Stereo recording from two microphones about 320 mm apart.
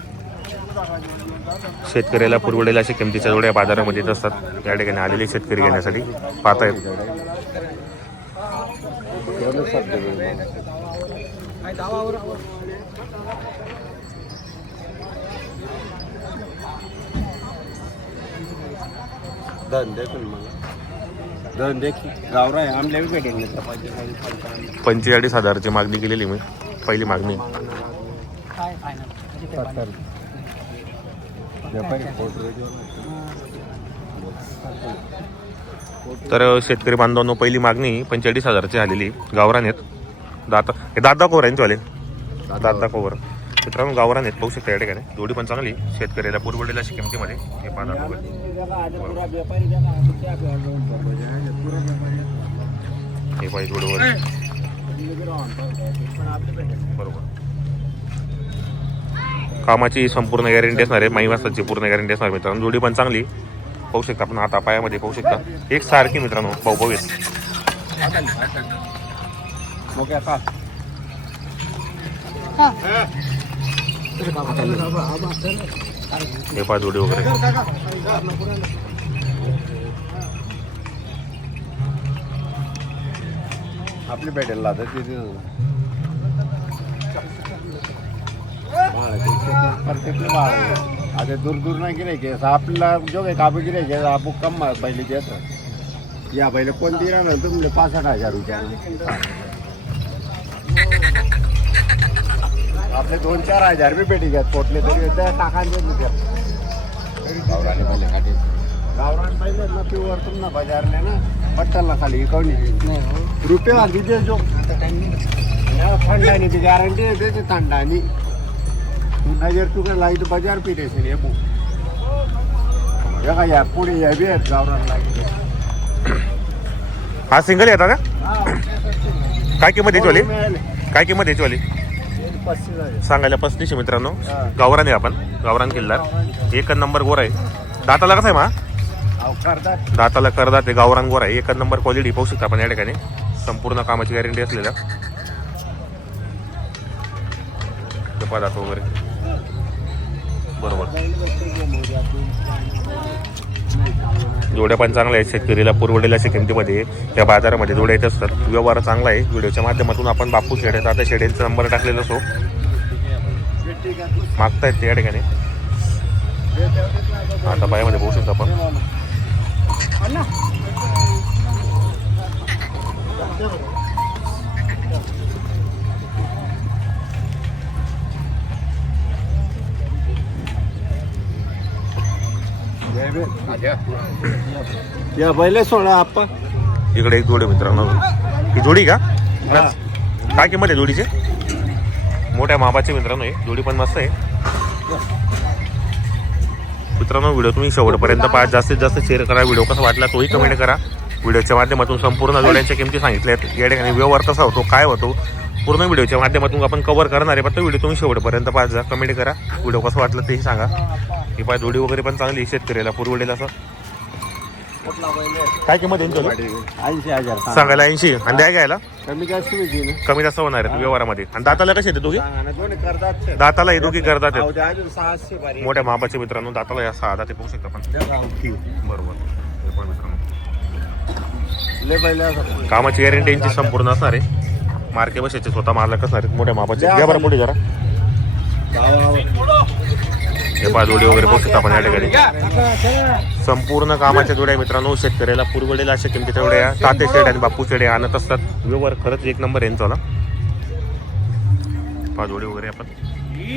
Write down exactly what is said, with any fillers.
शेतकऱ्याला पुरवडेल अशा किमतीच्या जोड्या बाजारामध्ये येत असतात. या ठिकाणी आलेले शेतकरी घेण्यासाठी पाहता येत. पंचेचाळीस हजारची मागणी केलेली मी, पहिली मागणी. तर शेतकरी बांधवांनो पहिली मागणी पंचेचाळीस हजारची आलेली. गावरान आहेत. दाता हे दादा कोवर यांचे वाले दादा कोवर मित्रांनो गावरान आहेत. पाहू शकता या ठिकाणी जोडी पण चांगली. शेतकऱ्याला पुरवडेल अशी किमतीमध्ये हे पाहणार. हे पाहिजे जोडीवर बरोबर. कामाची संपूर्ण गॅरंटी असणार आहे. माई वाजताची पूर्ण गॅरंटी असणार मित्रांनो. जोडी पण चांगली पाहू शकता आपण. आता पायामध्ये पाहू शकता एक सारखी मित्रांनो. भाऊ भाऊ आहेत. हे पहा जोडी वगैरे. आपली भेटेल आता दूर दूर नाही गिरायचे. आपल्याला जो काही काबू गिरायचे आपण कम पहिले घेत या पहिले कोणती राहणार तुमले पासष्ट हजार रुपये. आपले दोन चार हजार बी भेटी घ्यात पोटले तरी टाका गावरान पाहिजे ना प्युअर तुम ना बाजारले ना पट्टलला खाली कोणी रुपये वाली दे जो थंडानी गॅरंटी आहे ते थंडानी नजर तुका लाईट बाजार पिटेसे हे बू या पुढे या बी आहेत गावरान लाईट. हा सिंगल येतात का? काय किंमत याची वाली? काय किंमत याची वाली? सांगायला पस्तीसशे मित्रांनो. गावरान आहे आपण. गावरान किल्लार एक नंबर गोर आहे. दाताला कसं आहे मा? दाताला करदात आहे. गावरान गोर आहे. एक नंबर क्वालिटी पाहू शकता आपण या ठिकाणी. संपूर्ण कामाची गॅरंटी असलेल्या पदार्थ वगैरे बरोबर. जोड्या पण चांगल्या आहेत. शेतकरीला पुरवडेल अशा किमतीमध्ये त्या बाजारामध्ये जोड्या येत असतात. व्यवहार चांगला आहे. व्हिडिओच्या माध्यमातून आपण बापू शेड आहेत. आता शेडेलचा नंबर टाकलेला असो मागतायत ते या ठिकाणी. आता बायामध्ये बघू शकतो आपण. या पहिले सोडा आपण इकडे एक जोडी मित्रांनो. ही जोडी का? काय किंमत आहे जोडीची? मोठ्या मापाची मित्रांनो. ही जोडी पण मस्त आहे मित्रांनो. व्हिडिओ तुम्ही शेवटपर्यंत पहा. जास्तीत जास्त शेअर करा. व्हिडिओ कसा वाटला तोही कमेंट करा. व्हिडिओच्या माध्यमातून संपूर्ण जोड्यांच्या किमती सांगितल्या आहेत. या ठिकाणी व्यवहार कसा होतो काय होतो पूर्ण व्हिडिओच्या माध्यमातून आपण कव्हर करणार आहे. फक्त व्हिडिओ तुम्ही शेवटपर्यंत पाहा. जा कमेंट करा. व्हिडिओ कसं वाटलं तेही सांगा. ही पाय जोडी वगैरे पण चांगली. शेतकऱ्याला पुरवडेल असं. काय किंमत ऐंशी हजार सांगायला? ऐंशी आणि द्या घ्यायला कमी जास्त कमी जास्त होणार आहेत व्यवहारामध्ये. आणि दाताला कसे येते दोघी? दाताला हे दोघी करतात मोठ्या मापाचे मित्रांनो. दाताला या सहा दाते पाहू शकता आपण बरोबर. कामाची गॅरंटी यांची संपूर्ण असणार आहे. मार्के बसायचे स्वतः मालक असणार आहेत. मोठ्या मापाचे. घ्या बरं पुढे जरा. हे पहा जोडी वगैरे पाहू शकता आपण या ठिकाणी. संपूर्ण कामाच्या जोड्या मित्रांनो. शेतकऱ्याला पुरवडेल अशा किमतीच्या जोड्या ताते शेड आणि बापू शेडे आणत असतात. व्यवहार खरंच एक नंबर यांचा ना. पहा जोडी वगैरे आपण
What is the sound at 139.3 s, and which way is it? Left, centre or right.
Speech, left.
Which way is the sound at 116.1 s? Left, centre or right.
Left.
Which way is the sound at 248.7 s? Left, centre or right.
Centre.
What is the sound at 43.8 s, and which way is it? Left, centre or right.
A man's voice, centre.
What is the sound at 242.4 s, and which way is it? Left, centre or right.
Speech, right.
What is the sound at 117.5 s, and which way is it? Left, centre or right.
Speech, left.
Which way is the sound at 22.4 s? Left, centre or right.
Centre.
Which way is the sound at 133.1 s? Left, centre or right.
Centre.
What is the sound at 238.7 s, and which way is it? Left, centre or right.
Speech, right.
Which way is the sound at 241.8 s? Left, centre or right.
Left.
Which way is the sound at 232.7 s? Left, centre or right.
Centre.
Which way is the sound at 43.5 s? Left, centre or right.
Left.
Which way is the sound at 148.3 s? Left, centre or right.
Centre.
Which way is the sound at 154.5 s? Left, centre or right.
Centre.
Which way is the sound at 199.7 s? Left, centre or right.
Centre.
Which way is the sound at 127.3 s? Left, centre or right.
Centre.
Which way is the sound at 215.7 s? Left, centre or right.
Centre.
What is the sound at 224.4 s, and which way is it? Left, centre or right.
Speech, left.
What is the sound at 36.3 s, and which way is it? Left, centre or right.
A man's voice, centre.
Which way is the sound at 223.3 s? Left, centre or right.
Centre.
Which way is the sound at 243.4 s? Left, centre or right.
Centre.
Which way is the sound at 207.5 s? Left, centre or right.
Centre.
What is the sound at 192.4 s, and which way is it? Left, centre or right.
A man's voice, centre.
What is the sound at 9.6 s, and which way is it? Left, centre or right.
Speech, left.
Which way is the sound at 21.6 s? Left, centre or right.
Centre.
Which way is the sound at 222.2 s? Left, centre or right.
Left.